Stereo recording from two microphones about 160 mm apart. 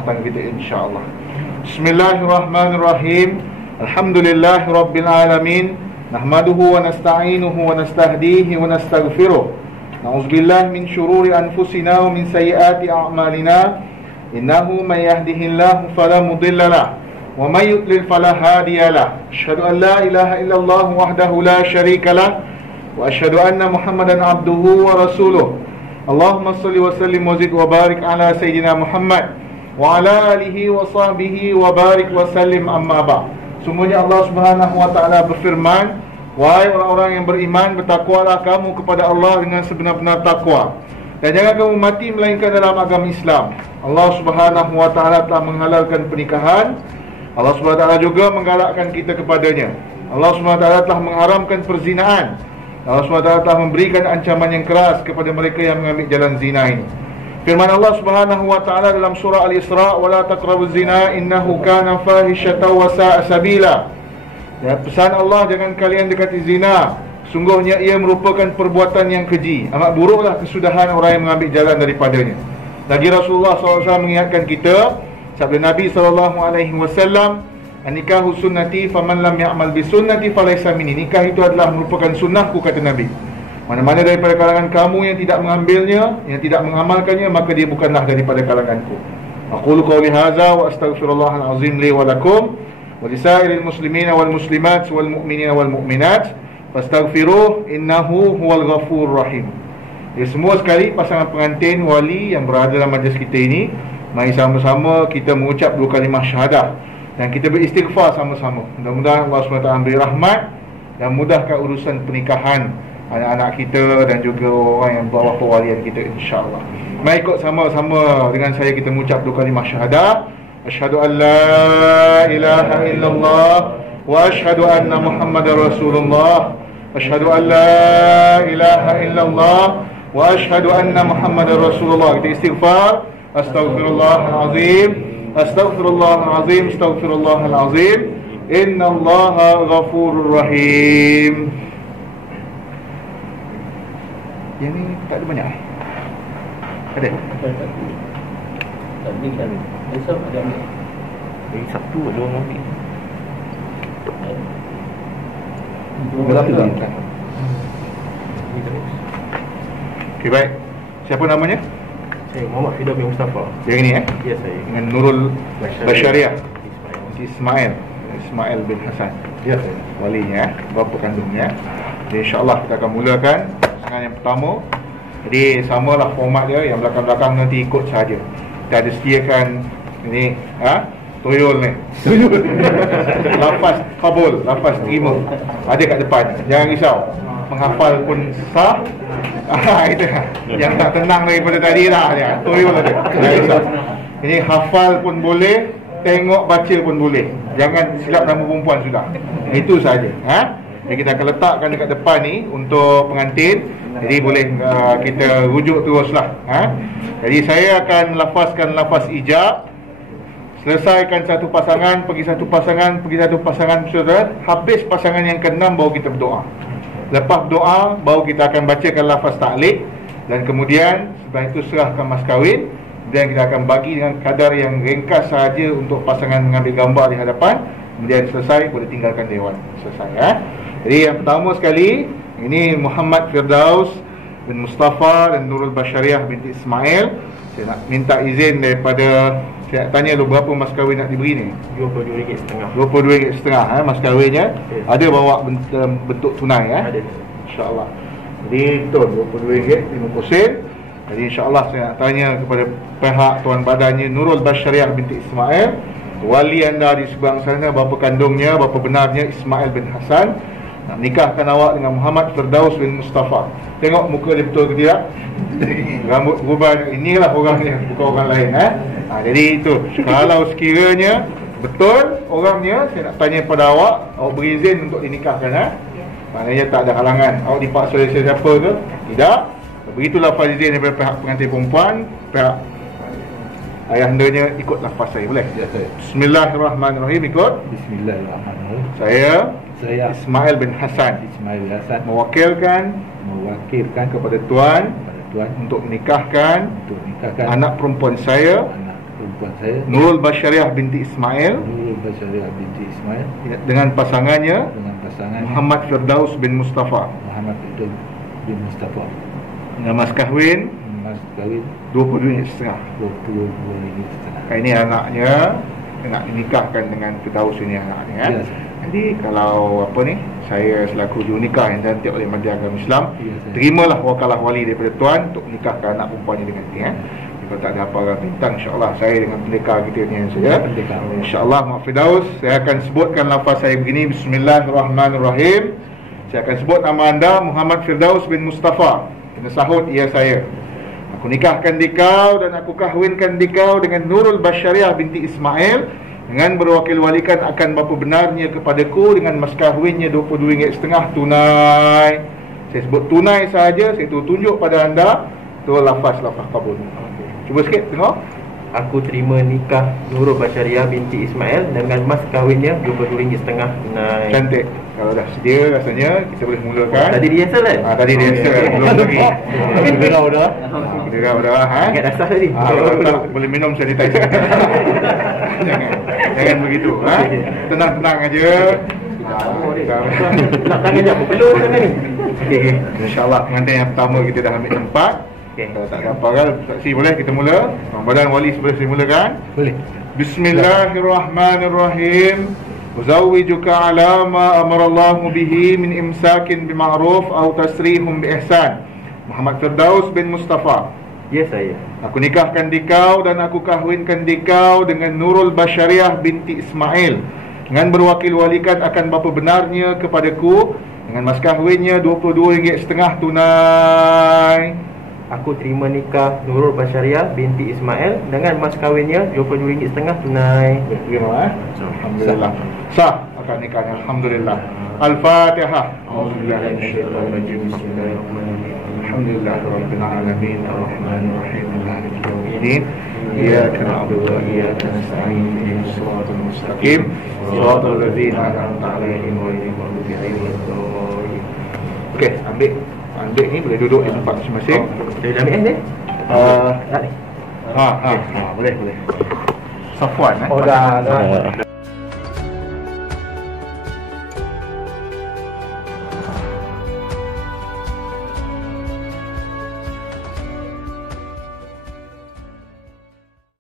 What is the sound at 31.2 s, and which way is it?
A man's voice, 50° left (ahead or behind).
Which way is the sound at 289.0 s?
55° left (ahead or behind).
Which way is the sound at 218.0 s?
55° left (ahead or behind).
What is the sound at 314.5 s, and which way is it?
Speech, 55° left (ahead or behind).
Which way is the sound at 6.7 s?
50° left (ahead or behind).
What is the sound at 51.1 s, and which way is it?
A man's voice, 50° left (ahead or behind).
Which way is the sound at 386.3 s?
55° left (ahead or behind).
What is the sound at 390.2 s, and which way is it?
A man's voice, 60° left (ahead or behind).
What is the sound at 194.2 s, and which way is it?
A man's voice, 55° left (ahead or behind).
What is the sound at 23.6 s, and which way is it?
A man's voice, 45° left (ahead or behind).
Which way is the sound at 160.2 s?
50° left (ahead or behind).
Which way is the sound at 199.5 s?
50° left (ahead or behind).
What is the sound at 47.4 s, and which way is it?
A man's voice, 50° left (ahead or behind).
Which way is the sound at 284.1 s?
50° left (ahead or behind).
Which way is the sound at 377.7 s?
55° left (ahead or behind).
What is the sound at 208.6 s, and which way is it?
A man's voice, 55° left (ahead or behind).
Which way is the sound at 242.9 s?
55° left (ahead or behind).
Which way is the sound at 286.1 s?
50° left (ahead or behind).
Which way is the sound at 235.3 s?
50° left (ahead or behind).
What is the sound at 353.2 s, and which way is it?
A man's voice, 50° left (ahead or behind).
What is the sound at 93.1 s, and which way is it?
A man's voice, 50° left (ahead or behind).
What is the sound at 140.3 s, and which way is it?
Mantra, 55° left (ahead or behind).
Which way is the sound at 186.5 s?
50° left (ahead or behind).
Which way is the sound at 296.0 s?
45° left (ahead or behind).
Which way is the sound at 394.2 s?
50° left (ahead or behind).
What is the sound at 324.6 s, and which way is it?
A man's voice, 50° left (ahead or behind).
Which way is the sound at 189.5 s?
55° left (ahead or behind).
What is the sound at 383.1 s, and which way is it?
A man's voice, 60° left (ahead or behind).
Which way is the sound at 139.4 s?
45° left (ahead or behind).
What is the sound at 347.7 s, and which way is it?
A man's voice, 60° left (ahead or behind).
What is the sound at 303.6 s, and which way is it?
A man's voice, 50° left (ahead or behind).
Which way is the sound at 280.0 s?
50° left (ahead or behind).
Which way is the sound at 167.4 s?
55° left (ahead or behind).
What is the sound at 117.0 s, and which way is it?
A man's voice, 50° left (ahead or behind).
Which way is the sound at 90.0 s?
50° left (ahead or behind).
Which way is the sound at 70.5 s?
45° left (ahead or behind).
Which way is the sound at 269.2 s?
55° left (ahead or behind).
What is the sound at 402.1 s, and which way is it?
A man's voice, 55° left (ahead or behind).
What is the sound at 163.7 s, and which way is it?
A man's voice, 55° left (ahead or behind).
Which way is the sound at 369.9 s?
65° right (ahead or behind).